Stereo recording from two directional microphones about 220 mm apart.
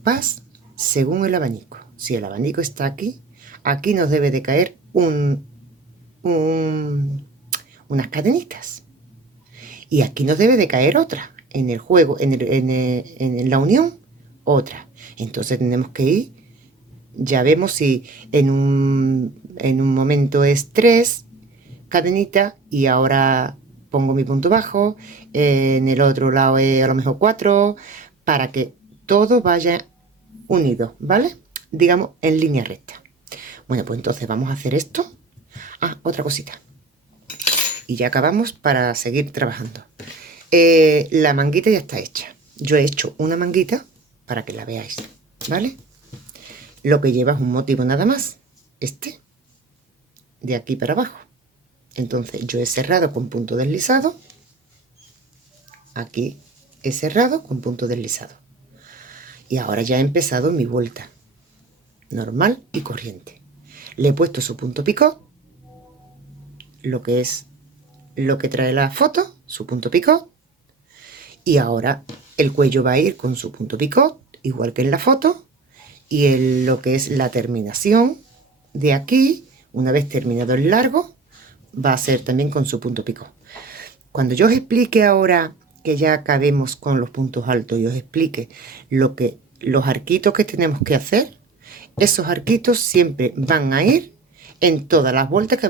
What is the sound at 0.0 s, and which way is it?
Speech, 40° right (ahead or behind).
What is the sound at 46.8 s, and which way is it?
Speech, 40° right (ahead or behind).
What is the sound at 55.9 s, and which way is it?
Speech, 35° right (ahead or behind).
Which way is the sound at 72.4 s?
40° right (ahead or behind).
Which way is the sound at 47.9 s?
40° right (ahead or behind).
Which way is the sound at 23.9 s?
35° right (ahead or behind).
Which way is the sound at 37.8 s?
40° right (ahead or behind).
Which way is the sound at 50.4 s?
40° right (ahead or behind).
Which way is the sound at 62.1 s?
40° right (ahead or behind).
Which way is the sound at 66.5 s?
45° right (ahead or behind).